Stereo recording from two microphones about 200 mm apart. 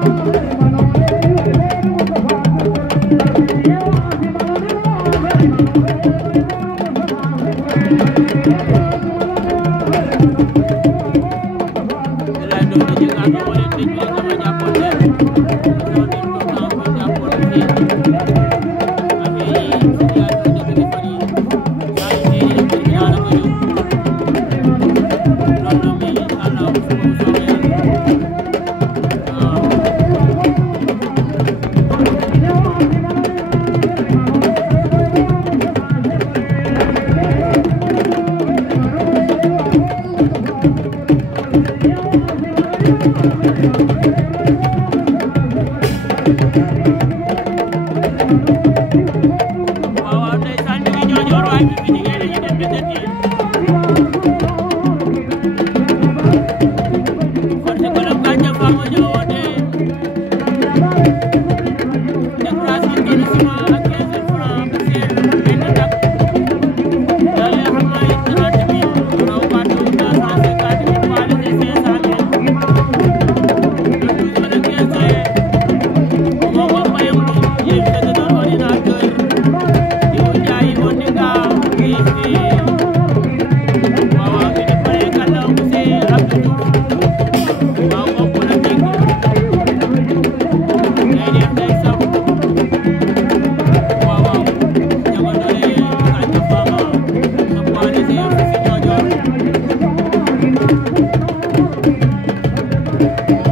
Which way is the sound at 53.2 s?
45° left (ahead or behind).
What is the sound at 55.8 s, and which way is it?
Music, 40° left (ahead or behind).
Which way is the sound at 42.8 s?
45° left (ahead or behind).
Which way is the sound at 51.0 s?
35° left (ahead or behind).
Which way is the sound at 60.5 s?
50° left (ahead or behind).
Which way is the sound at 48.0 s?
45° left (ahead or behind).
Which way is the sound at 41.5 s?
40° left (ahead or behind).